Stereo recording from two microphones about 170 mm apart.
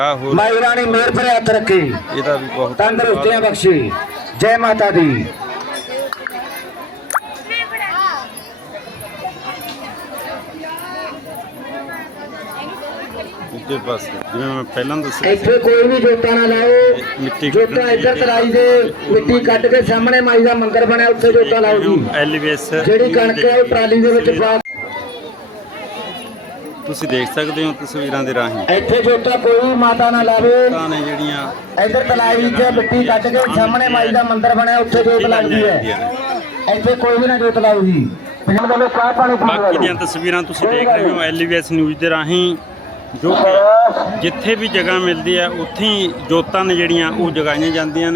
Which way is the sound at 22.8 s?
65° left (ahead or behind).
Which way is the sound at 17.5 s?
60° left (ahead or behind).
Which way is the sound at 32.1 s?
35° left (ahead or behind).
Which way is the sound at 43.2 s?
15° left (ahead or behind).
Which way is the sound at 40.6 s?
50° left (ahead or behind).